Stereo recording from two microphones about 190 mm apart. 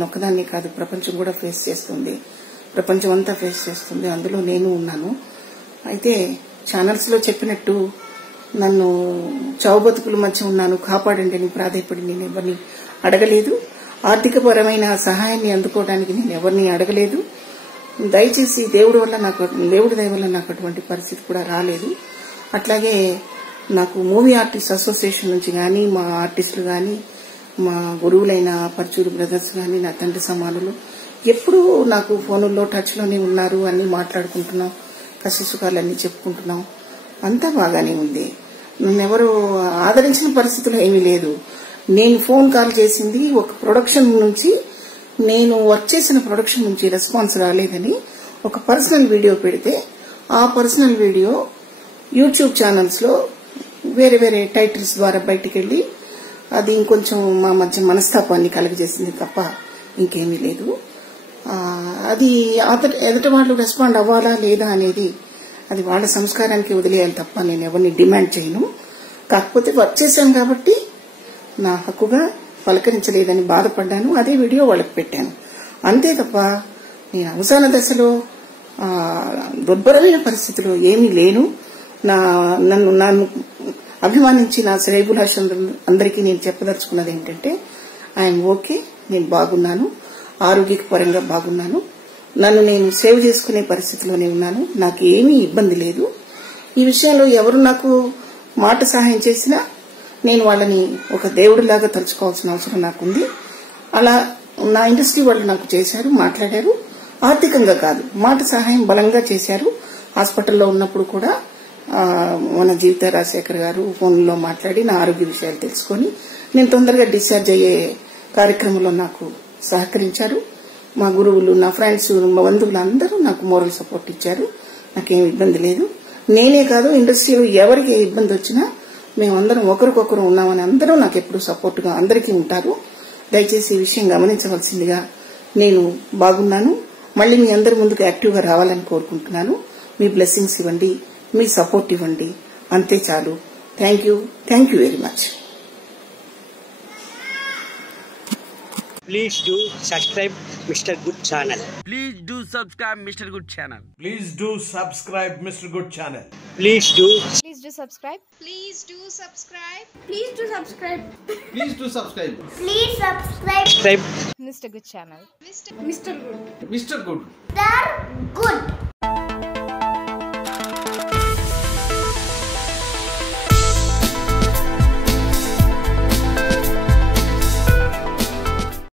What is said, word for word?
ఒకదాన్ని కాదు, ప్రపంచం కూడా ఫేస్ చేస్తుంది, ప్రపంచం అంతా ఫేస్ చేస్తుంది, అందులో నేను ఉన్నాను. అయితే ఛానల్స్ లో చెప్పినట్టు నన్ను చావు బతుకుల మధ్య ఉన్నాను, కాపాడండి అని ప్రాధాయపడి నేను ఎవరిని అడగలేదు. ఆర్థికపరమైన సహాయాన్ని అందుకోవడానికి నేను ఎవరిని అడగలేదు. దయచేసి దేవుడి వల్ల నాకు దేవుడి దయ వల్ల నాకు అటువంటి పరిస్థితి కూడా రాలేదు. అట్లాగే నాకు మూవీ ఆర్టిస్ట్ అసోసియేషన్ నుంచి గాని, మా ఆర్టిస్టులు గాని, మా గురువులైన పర్చూరి బ్రదర్స్ గాని, నా తండ్రి సమానులు ఎప్పుడూ నాకు ఫోనుల్లో టచ్ లోనే ఉన్నారు. అన్ని మాట్లాడుకుంటున్నాం, కష్ట సుఖాలన్నీ చెప్పుకుంటున్నాం, అంతా బాగానే ఉంది. నన్నెవరూ ఆదరించిన పరిస్థితులు ఏమీ లేదు. నేను ఫోన్ కాల్ చేసింది ఒక ప్రొడక్షన్ నుంచి, నేను వర్క్ చేసిన ప్రొడక్షన్ నుంచి రెస్పాన్స్ రాలేదని ఒక పర్సనల్ వీడియో పెడితే ఆ పర్సనల్ వీడియో యూట్యూబ్ ఛానల్స్ లో వేరే వేరే టైటిల్స్ ద్వారా బయటికి వెళ్లి అది ఇంకొంచెం మా మధ్య మనస్తాపాన్ని కలుగజేసింది తప్ప ఇంకేమీ లేదు. అది ఎదుటి వాళ్ళు రెస్పాండ్ అవ్వాలా లేదా అనేది అది వాళ్ళ సంస్కారానికి వదిలేయాలి తప్ప నేను ఎవరిని డిమాండ్ చేయను. కాకపోతే వర్క్ చేశాను కాబట్టి నా హక్కుగా పలకరించలేదని బాధపడ్డాను. అదే వీడియో వాళ్ళకి పెట్టాను, అంతే తప్ప నేను అవసాన దశలో దుర్భరమైన పరిస్థితిలో ఏమీ లేను. నా నన్ను నన్ను అభిమానించి నా శ్రేయభిలాష అందరికీ నేను చెప్పదలుచుకున్నది ఏంటంటే ఐఎమ్ ఓకే, నేను బాగున్నాను, ఆరోగ్యపరంగా బాగున్నాను, నన్ను నేను సేవ్ చేసుకునే పరిస్థితిలోనే ఉన్నాను, నాకు ఏమీ ఇబ్బంది లేదు. ఈ విషయంలో ఎవరు నాకు మాట సహాయం చేసినా నేను వాళ్ళని ఒక దేవుడిలాగా తలుచుకోవాల్సిన అవసరం నాకుంది. అలా నా ఇండస్ట్రీ వాళ్ళు నాకు చేశారు, మాట్లాడారు. ఆర్థికంగా కాదు, మాట సహాయం బలంగా చేశారు. హాస్పిటల్లో ఉన్నప్పుడు కూడా మన జీవిత రాజశేఖర్ గారు ఫోన్లో మాట్లాడి నా ఆరోగ్య విషయాలు తెలుసుకుని నేను తొందరగా డిశ్చార్జ్ అయ్యే కార్యక్రమంలో నాకు సహకరించారు. మా గురువులు, నా ఫ్రెండ్స్, మా బంధువులు అందరూ నాకు మోరల్ సపోర్ట్ ఇచ్చారు. నాకేం ఇబ్బంది లేదు. నేనే కాదు, ఇండస్ట్రీలో ఎవరికి ఇబ్బంది వచ్చినా మేమందరం ఒకరికొకరు ఉన్నామని అందరూ నాకు ఎప్పుడు సపోర్ట్ గా అందరికీ ఉంటారు. దయచేసి ఈ విషయం గమనించవలసిందిగా నేను బాగున్నాను. మళ్లీ మీ అందరి ముందుకు యాక్టివ్ గా రావాలని కోరుకుంటున్నాను. మీ బ్లెస్సింగ్స్ ఇవ్వండి, మీ సపోర్ట్ ఇవ్వండి, అంతే చాలు. Thank you thank you very much. Please do subscribe Mister Good channel. Please do subscribe Mister Good channel. Please do subscribe Mister Good channel. Please do. Please do subscribe. Please do subscribe. Please do subscribe. Please do subscribe. Please subscribe. Subscribe Mister Good channel. Mister Mister Good. Mister Good. Mister Good.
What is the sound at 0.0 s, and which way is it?
A woman's voice, 10° right (ahead or behind).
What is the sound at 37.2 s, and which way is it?
Speech, 15° right (ahead or behind).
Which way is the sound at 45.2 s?
20° right (ahead or behind).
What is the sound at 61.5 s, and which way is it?
A woman's voice, 15° right (ahead or behind).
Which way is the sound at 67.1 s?
15° right (ahead or behind).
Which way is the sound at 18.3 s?
15° right (ahead or behind).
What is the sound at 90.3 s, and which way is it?
Speech, 15° right (ahead or behind).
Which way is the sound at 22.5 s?
15° right (ahead or behind).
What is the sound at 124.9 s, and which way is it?
Speech, 15° right (ahead or behind).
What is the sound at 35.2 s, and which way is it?
Speech, 15° right (ahead or behind).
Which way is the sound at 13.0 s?
10° right (ahead or behind).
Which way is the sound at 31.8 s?
15° right (ahead or behind).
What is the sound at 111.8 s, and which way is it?
Speech, 15° right (ahead or behind).